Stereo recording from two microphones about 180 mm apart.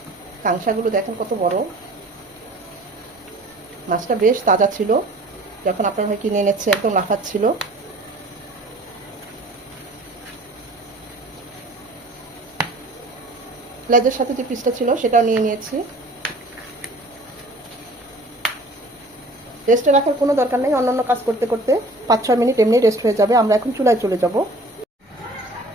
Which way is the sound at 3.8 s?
45° right (ahead or behind).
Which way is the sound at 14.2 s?
45° right (ahead or behind).